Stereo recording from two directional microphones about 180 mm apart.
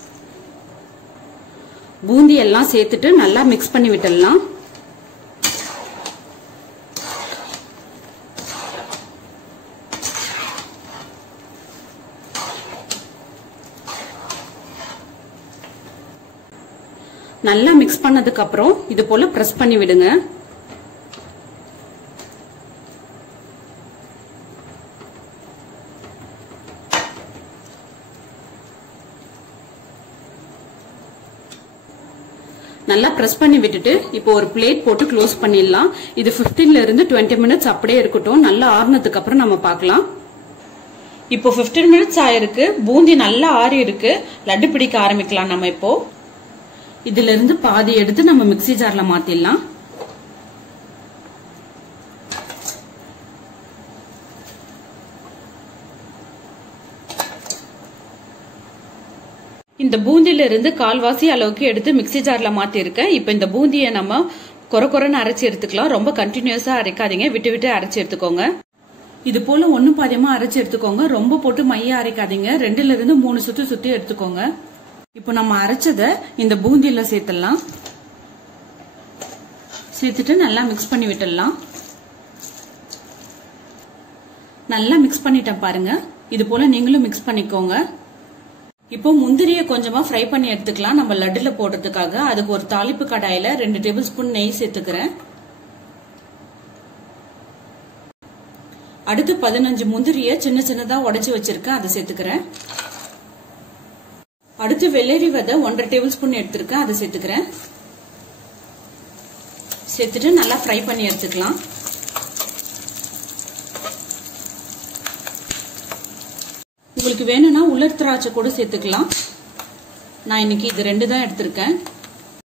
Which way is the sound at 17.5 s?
60° left (ahead or behind).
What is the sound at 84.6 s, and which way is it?
A woman's voice, 50° right (ahead or behind).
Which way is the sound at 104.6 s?
35° right (ahead or behind).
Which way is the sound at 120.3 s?
30° right (ahead or behind).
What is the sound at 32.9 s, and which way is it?
A woman's voice, 65° left (ahead or behind).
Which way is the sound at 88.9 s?
40° right (ahead or behind).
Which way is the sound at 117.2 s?
30° right (ahead or behind).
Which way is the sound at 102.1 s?
35° right (ahead or behind).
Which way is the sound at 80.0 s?
75° right (ahead or behind).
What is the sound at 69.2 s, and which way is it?
A woman's voice, 50° right (ahead or behind).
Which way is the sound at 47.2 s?
60° left (ahead or behind).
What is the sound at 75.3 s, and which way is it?
A woman's voice, 75° right (ahead or behind).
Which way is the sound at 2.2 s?
60° left (ahead or behind).